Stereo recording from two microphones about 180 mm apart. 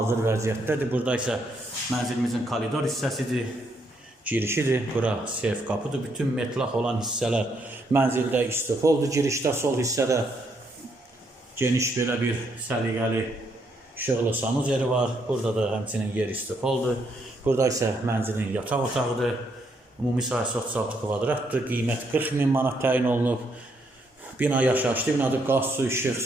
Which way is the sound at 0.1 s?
15° right (ahead or behind).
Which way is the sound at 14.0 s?
10° right (ahead or behind).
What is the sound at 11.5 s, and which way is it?
Speech, 15° right (ahead or behind).